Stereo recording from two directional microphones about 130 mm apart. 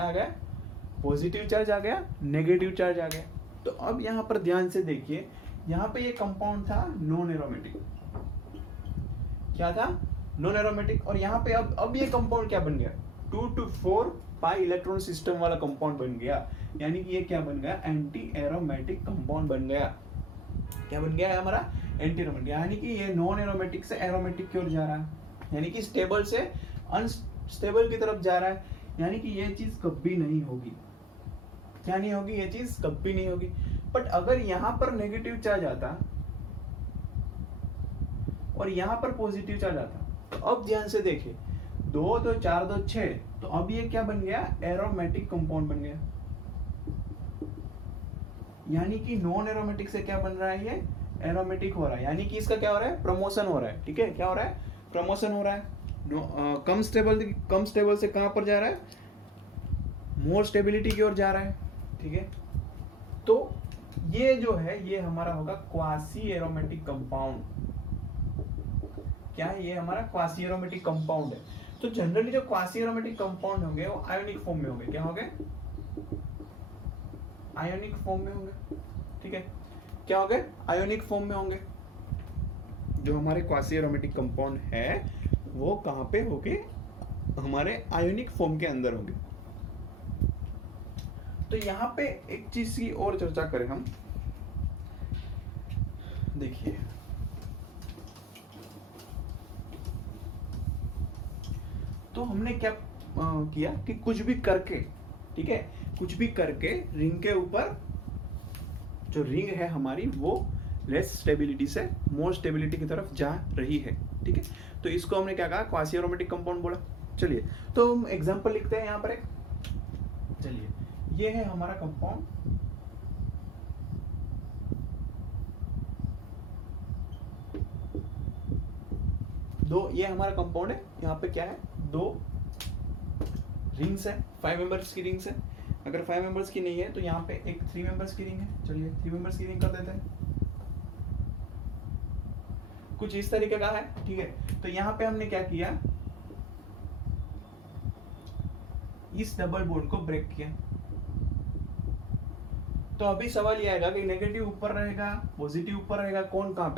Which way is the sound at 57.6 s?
90° left.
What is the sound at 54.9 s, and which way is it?
Speech, 55° left (ahead or behind).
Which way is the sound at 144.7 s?
25° right (ahead or behind).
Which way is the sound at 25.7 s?
45° right (ahead or behind).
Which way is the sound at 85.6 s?
65° left (ahead or behind).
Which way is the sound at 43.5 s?
20° right (ahead or behind).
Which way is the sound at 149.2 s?
25° right (ahead or behind).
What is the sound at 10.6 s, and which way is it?
Speech, 25° right (ahead or behind).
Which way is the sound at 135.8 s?
65° right (ahead or behind).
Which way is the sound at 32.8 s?
50° right (ahead or behind).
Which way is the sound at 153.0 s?
50° right (ahead or behind).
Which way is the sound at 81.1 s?
50° left (ahead or behind).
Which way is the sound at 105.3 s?
50° left (ahead or behind).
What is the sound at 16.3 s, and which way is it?
Speech, 15° right (ahead or behind).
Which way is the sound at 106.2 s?
90° left.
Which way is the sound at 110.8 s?
15° right (ahead or behind).